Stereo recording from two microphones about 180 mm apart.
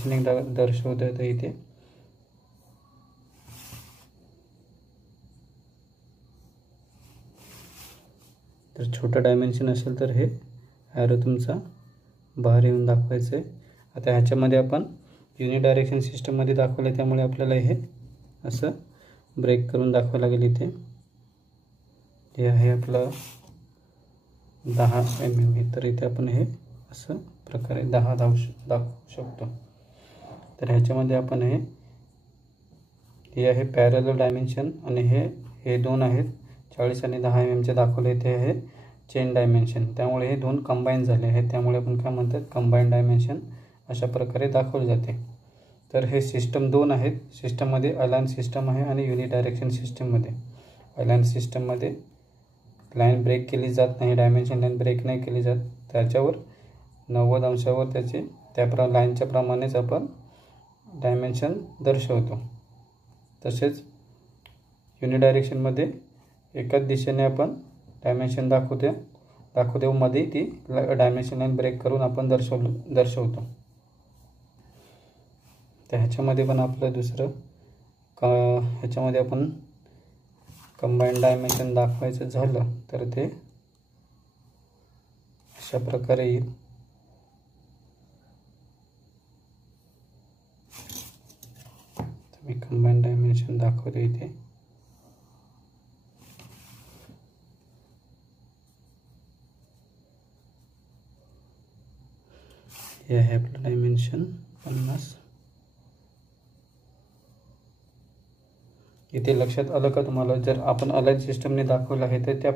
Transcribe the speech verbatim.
Link दर्शवता येतं इथे. तर छोटं डायमेन्शन असेल तर हे ॲरो तुमचा बाहेर येऊन दाखवायचं आहे. आता ह्याच्यामध्ये आपण युनि डायरेक्शन सिस्टममध्ये दाखवलं आहे, त्यामुळे आपल्याला हे असं ब्रेक करून दाखवावं लागेल. इथे हे आहे आपलं दहा एम एम, तर इथे आपण हे असं प्रकारे दहा दाखवू दाखवू शकतो. तर ह्याच्यामध्ये आपण हे हे आहे पॅरलल डायमेन्शन आणि हे हे दोन आहेत चाळीस आणि दहा एम एमचे दाखवले. इथे हे चेन डायमेन्शन, त्यामुळे हे दोन कंबाईन झाले आहेत, त्यामुळे आपण काय म्हणतात कंबाईन डायमेन्शन अशा प्रकारे दाखवले जाते. तर हे सिस्टम दोन आहेत. सिस्टममध्ये अलाइन सिस्टम आहे आणि युनि डायरेक्शन सिस्टममध्ये. अलाइन सिस्टममध्ये लाईन ब्रेक केली जात नाही, डायमेन्शन लाईन ब्रेक नाही केली जात, त्याच्यावर नव्वद अंशावर त्याचे त्या प्र लाईनच्या प्रमाणेच आपण डायमेन्शन दर्शवतो. तसेच युनि डायरेक्शनमध्ये एकाच दिशेने आपण डायमेन्शन दाखवते दाखवते व मध्ये ती डायमेन्शन लाईन ब्रेक करून आपण दर्शव दर्शवतो. तर ह्याच्यामध्ये पण आपलं दुसरं का ह्याच्यामध्ये आपण कंबाईंड डायमेन्शन दाखवायचं झालं तर ते अशा प्रकारे येईल. मी कंबाईंड डायमेन्शन दाखवते इथे. हे आहे आपलं डायमेन्शन पन्नास. इथे लक्षात आलं का तुम्हाला, जर आपण अलाइन सिस्टमने दाखवलं आहे तर त्या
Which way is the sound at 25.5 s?
20° right (ahead or behind).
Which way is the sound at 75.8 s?
15° right (ahead or behind).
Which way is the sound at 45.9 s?
15° right (ahead or behind).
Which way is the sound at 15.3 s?
25° right (ahead or behind).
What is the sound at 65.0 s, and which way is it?
Speech, 15° right (ahead or behind).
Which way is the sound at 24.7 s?
5° right (ahead or behind).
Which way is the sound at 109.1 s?
35° right (ahead or behind).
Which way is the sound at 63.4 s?
15° right (ahead or behind).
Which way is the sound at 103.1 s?
45° right (ahead or behind).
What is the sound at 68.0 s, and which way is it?
A man's voice, 15° right (ahead or behind).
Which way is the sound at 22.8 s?
15° right (ahead or behind).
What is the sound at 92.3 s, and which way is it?
Speech, 20° right (ahead or behind).